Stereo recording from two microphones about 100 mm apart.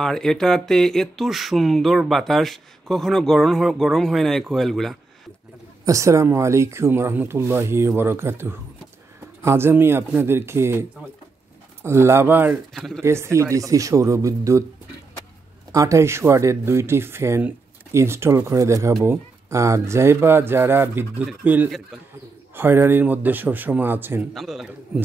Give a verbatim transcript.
আর এটাতে এত সুন্দর বাতাস, কখনো গরম গরম হয় না এই কোয়েলগুলা। আসসালামু আলাইকুম রহমতুল্লাহি ওয়া বারাকাতুহু। আজ আমি আপনাদেরকে লাভার এসি ডিসি সৌরবিদ্যুৎ আঠাইশ ওয়াটের দুইটি ফ্যান ইনস্টল করে দেখাবো। আর যাই বা যারা বিদ্যুৎ বিল হয়রানির মধ্যে সবসময় আছেন,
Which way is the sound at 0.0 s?
5° left (ahead or behind).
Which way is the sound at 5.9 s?
30° right (ahead or behind).